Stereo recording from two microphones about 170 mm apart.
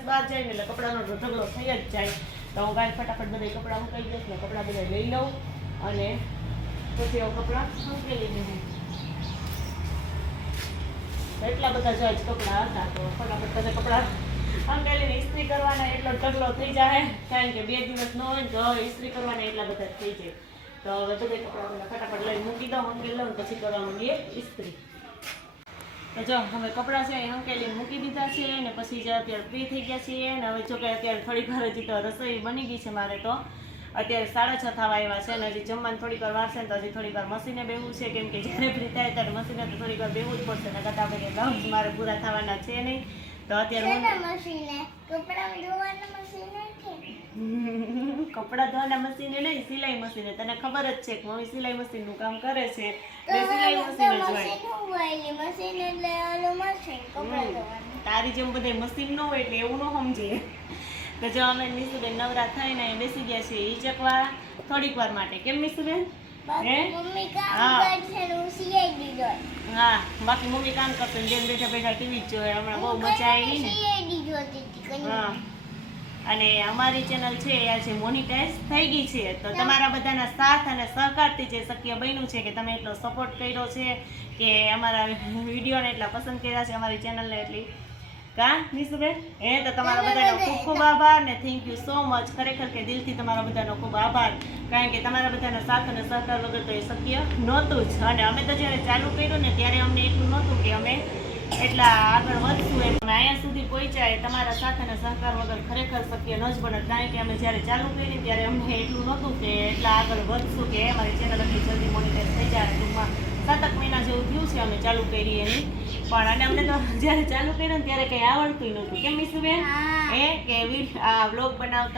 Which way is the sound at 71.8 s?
15° left (ahead or behind).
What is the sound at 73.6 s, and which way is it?
A child's voice, centre (ahead or behind).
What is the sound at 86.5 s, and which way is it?
A woman's voice, 15° left (ahead or behind).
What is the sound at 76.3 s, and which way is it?
A woman's voice, 15° left (ahead or behind).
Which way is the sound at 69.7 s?
15° left (ahead or behind).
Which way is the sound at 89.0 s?
10° left (ahead or behind).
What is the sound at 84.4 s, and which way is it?
A woman's voice, 15° left (ahead or behind).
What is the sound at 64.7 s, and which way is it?
A woman's voice, 20° left (ahead or behind).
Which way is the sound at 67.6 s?
20° left (ahead or behind).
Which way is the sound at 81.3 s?
15° left (ahead or behind).